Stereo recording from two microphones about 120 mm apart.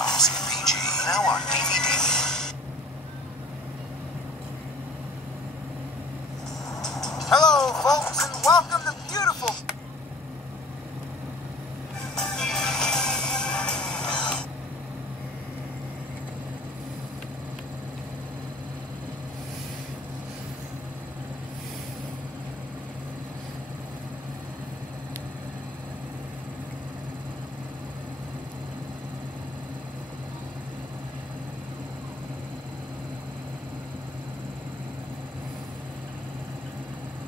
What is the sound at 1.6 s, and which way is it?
Music, 5° left (ahead or behind).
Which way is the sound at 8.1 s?
5° left (ahead or behind).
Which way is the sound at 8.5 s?
35° left (ahead or behind).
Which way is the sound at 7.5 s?
5° left (ahead or behind).